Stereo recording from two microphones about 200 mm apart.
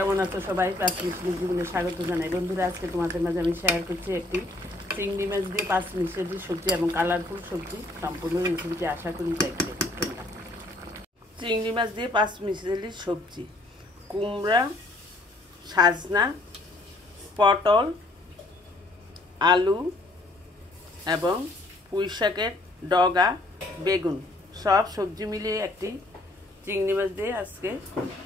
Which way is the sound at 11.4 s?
25° right (ahead or behind).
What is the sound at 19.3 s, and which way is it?
Speech, 20° right (ahead or behind).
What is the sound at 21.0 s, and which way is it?
Speech, 20° right (ahead or behind).